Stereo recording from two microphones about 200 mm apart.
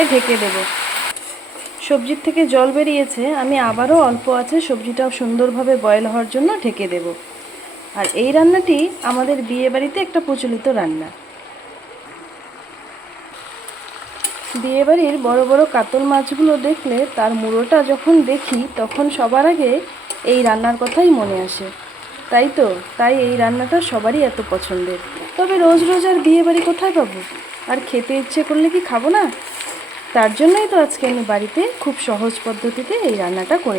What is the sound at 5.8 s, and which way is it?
Speech, centre (ahead or behind).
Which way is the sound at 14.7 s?
10° right (ahead or behind).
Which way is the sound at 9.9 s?
35° left (ahead or behind).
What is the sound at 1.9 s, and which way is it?
Speech, centre (ahead or behind).